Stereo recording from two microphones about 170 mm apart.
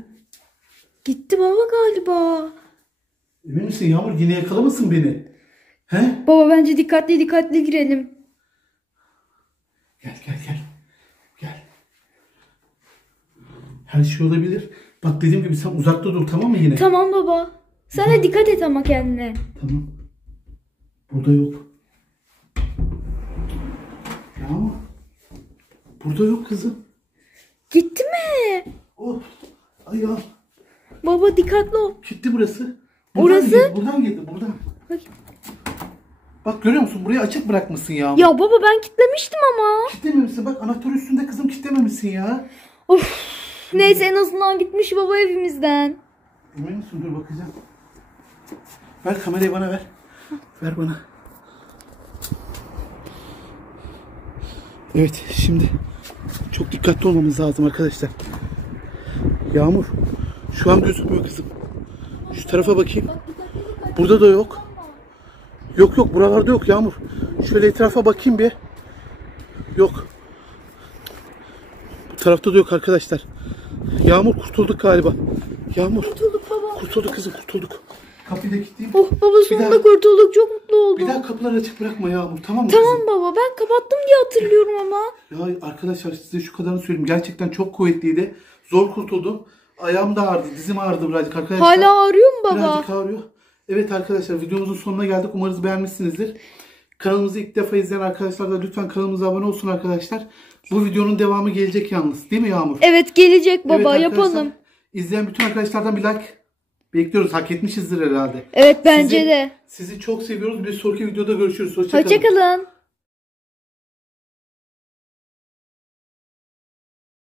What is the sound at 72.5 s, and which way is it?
Speech, 40° right (ahead or behind).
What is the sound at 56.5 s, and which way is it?
Speech, 35° right (ahead or behind).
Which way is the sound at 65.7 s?
20° right (ahead or behind).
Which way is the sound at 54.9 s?
45° right (ahead or behind).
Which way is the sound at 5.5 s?
5° left (ahead or behind).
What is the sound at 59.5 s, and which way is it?
Speech, 15° right (ahead or behind).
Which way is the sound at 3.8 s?
Centre (ahead or behind).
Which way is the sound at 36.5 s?
5° right (ahead or behind).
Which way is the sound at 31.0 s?
Centre (ahead or behind).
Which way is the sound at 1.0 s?
5° right (ahead or behind).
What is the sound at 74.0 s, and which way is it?
Speech, 25° right (ahead or behind).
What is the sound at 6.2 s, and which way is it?
A woman's voice, 5° left (ahead or behind).